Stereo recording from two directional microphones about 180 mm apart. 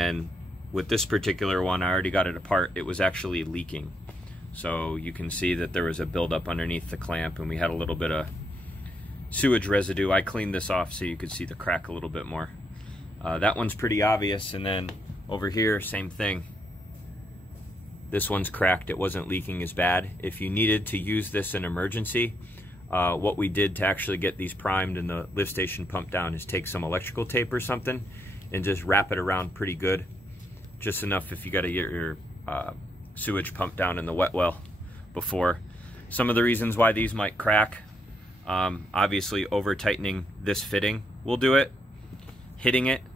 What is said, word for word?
And with this particular one, I already got it apart. It was actually leaking. So you can see that there was a buildup underneath the clamp, and we had a little bit of sewage residue. I cleaned this off so you could see the crack a little bit more. Uh, that one's pretty obvious. And then over here, same thing. This one's cracked. It wasn't leaking as bad. If you needed to use this in emergency, uh, what we did to actually get these primed and the lift station pumped down is take some electrical tape or something and just wrap it around pretty good. Just enough if you got to get your uh, sewage pumped down in the wet well before. Some of the reasons why these might crack, um, obviously over tightening this fitting will do it. Hitting it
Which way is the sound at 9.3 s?
5° left (ahead or behind).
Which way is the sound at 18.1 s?
10° left (ahead or behind).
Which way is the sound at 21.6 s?
10° left (ahead or behind).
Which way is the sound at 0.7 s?
Centre (ahead or behind).